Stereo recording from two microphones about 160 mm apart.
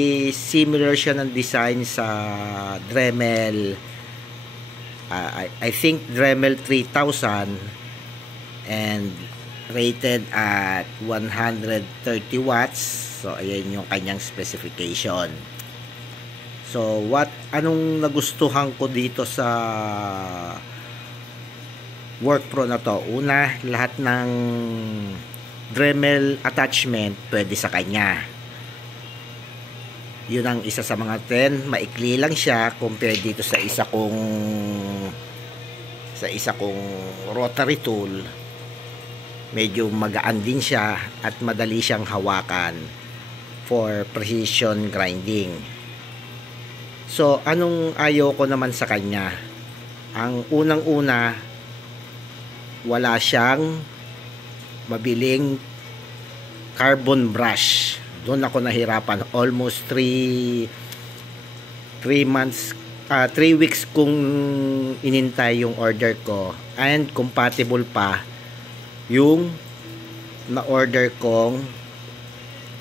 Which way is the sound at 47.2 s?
Centre (ahead or behind).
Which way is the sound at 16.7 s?
15° left (ahead or behind).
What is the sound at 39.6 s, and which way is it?
Speech, 10° right (ahead or behind).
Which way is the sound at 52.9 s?
Centre (ahead or behind).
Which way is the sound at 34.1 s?
5° right (ahead or behind).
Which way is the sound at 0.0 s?
Centre (ahead or behind).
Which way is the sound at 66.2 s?
20° left (ahead or behind).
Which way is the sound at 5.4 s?
5° right (ahead or behind).